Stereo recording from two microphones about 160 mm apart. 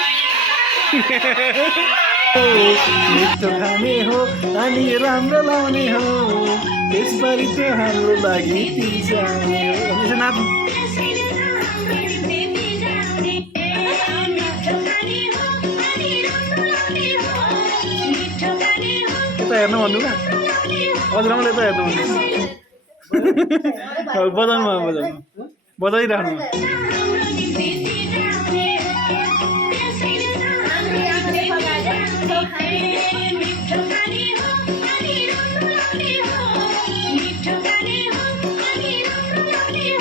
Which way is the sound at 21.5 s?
Centre (ahead or behind).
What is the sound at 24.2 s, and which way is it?
Speech, 10° left (ahead or behind).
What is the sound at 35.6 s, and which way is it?
Music, 60° left (ahead or behind).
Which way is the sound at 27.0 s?
60° left (ahead or behind).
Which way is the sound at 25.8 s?
Centre (ahead or behind).